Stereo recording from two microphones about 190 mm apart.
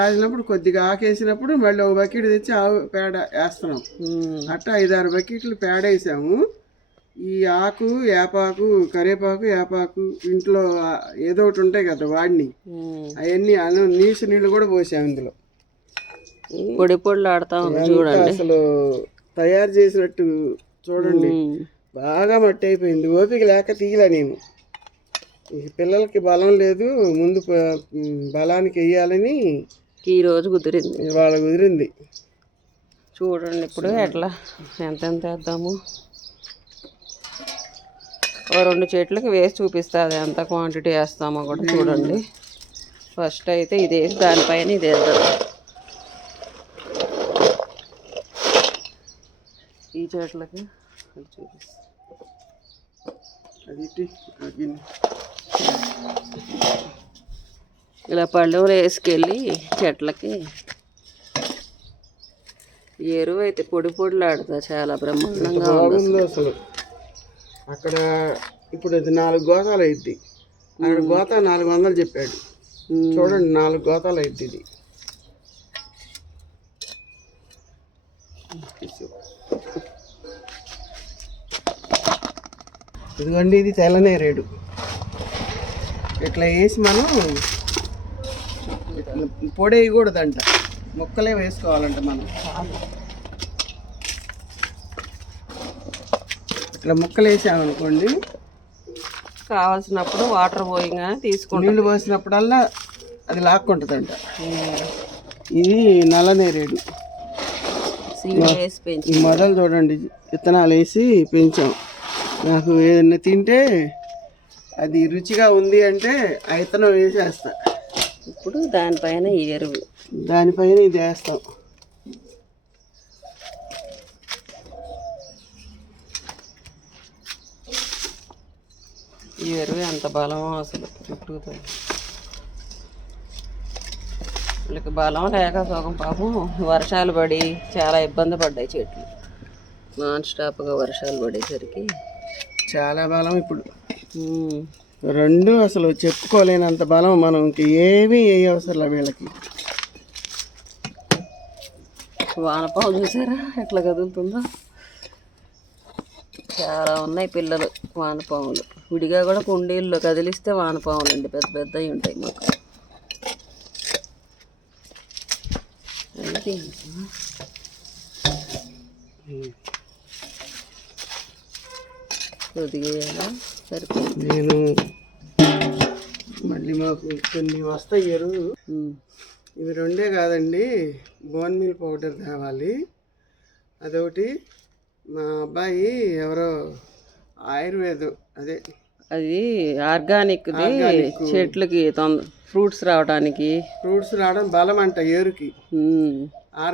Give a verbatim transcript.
రాసినప్పుడు కొద్దిగా ఆకేసినప్పుడు మళ్ళీ ఒక బకెట్ తెచ్చి ఆవు పేడ వేస్తున్నాం. అట్టా ఐదారు బకెట్లు పేడ వేసాము. ఈ ఆకు, వేపాకు, కరివేపాకు, వేపాకు ఇంట్లో ఏదో ఒకటి ఉంటాయి కదా వాడిని, అవన్నీ అన్నం నీసు నీళ్ళు కూడా పోసాము ఇందులో. పొడి పొడిలు ఆడతాం చూడండి. అసలు తయారు చేసినట్టు చూడండి, బాగా మట్టి అయిపోయింది. ఓపిక లేక తీయలే నేను. పిల్లలకి బలం లేదు, ముందు బలానికి వెయ్యాలని ఈ రోజు కుదిరింది, ఇవాళ కుదిరింది. చూడండి ఇప్పుడు ఎట్లా ఎంత ఎంత వేద్దాము. ఓ రెండు చెట్లకి వేసి చూపిస్తుంది ఎంత క్వాంటిటీ వేస్తామో కూడా చూడండి. ఫస్ట్ అయితే ఇది వేసి దానిపైన ఇది వేద్దాం. ఈ చెట్లకి చూపిస్తా ఇలా పళ్ళు వేసుకెళ్ళి చెట్లకి ఎరువు అయితే పొడి పొడిలు ఆడుతా చాలా బ్రహ్మాండంగా ఉంది అసలు. అక్కడ ఇప్పుడు అది నాలుగు గోతాలు అయింది. అక్కడ గోత నాలుగు వందలు చెప్పాడు. చూడండి నాలుగు గోతాలు అయింది ఇది. ఇదిగోండి ఇది తెల్లనేరేడు. ఇట్లా వేసి మనం పొడి వేయకూడదంట, మొక్కలే వేసుకోవాలంట మనం. ఇట్లా ముక్కలు వేసామనుకోండి, కావాల్సినప్పుడు వాటర్ పోయిగా తీసుకుంటాం. నీళ్ళు పోసినప్పుడల్లా అది లాక్కుంటుందంట. ఇది నల్లనేరేడు ఈ మొదలు చూడండి, విత్తనాలు వేసి పెంచాం. నాకు ఏదైనా తింటే అది రుచిగా ఉంది అంటే ఆ విత్తనం వేసేస్తా. ఇప్పుడు దానిపైన ఈ ఎరువు, దానిపైన ఇది వేస్తాం. ఈ ఎరువు ఎంత బలం అసలు, చుట్టూతో వీళ్ళకి బలం లేక సగం పాపం వర్షాలు పడి చాలా ఇబ్బంది పడ్డాయి చెట్లు. నాన్ స్టాప్గా వర్షాలు పడేసరికి చాలా బలం ఇప్పుడు రెండు అసలు చెప్పుకోలేనంత బలం. మనం ఇంక ఏమీ ఏ అవసరం వీళ్ళకి. వానపాము చూసారా ఎట్లా కదులుతుందో. చాలా ఉన్నాయి పిల్లలు వానపాములు. విడిగా కూడా కుండీల్లో కదిలిస్తే వానపాములు అండి, పెద్ద పెద్దవి ఉంటాయి మాకు. కొద్దిగా సరిపోతుంది. నేను మళ్ళీ మాకు కొన్ని వస్తాయి ఎరువు. ఇవి రెండే కాదండి, బోన్ మీల్ పౌడర్ కావాలి. అదొకటి మా అబ్బాయి ఎవరో ఆయుర్వేదం అదే అది ఆర్గానిక్ చెట్లకి తొందర ఫ్రూట్స్ రావడానికి ఫ్రూట్స్ రావడం బలం అంట ఏరుకి.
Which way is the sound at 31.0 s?
50° left (ahead or behind).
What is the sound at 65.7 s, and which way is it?
Speech, 50° left (ahead or behind).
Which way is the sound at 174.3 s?
50° left (ahead or behind).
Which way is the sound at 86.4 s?
70° left (ahead or behind).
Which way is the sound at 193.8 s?
70° left (ahead or behind).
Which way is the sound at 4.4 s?
65° left (ahead or behind).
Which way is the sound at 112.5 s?
45° left (ahead or behind).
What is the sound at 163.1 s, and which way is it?
Cutlery, 35° left (ahead or behind).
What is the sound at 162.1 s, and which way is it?
Speech, 30° left (ahead or behind).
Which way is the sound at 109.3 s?
50° left (ahead or behind).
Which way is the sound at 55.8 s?
40° right (ahead or behind).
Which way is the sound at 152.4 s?
5° left (ahead or behind).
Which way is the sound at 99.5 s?
5° right (ahead or behind).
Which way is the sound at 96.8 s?
60° left (ahead or behind).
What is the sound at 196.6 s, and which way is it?
Speech, 70° left (ahead or behind).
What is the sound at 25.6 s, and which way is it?
Speech, 50° left (ahead or behind).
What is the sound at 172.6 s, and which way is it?
Speech, 15° left (ahead or behind).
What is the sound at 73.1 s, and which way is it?
Speech, 60° left (ahead or behind).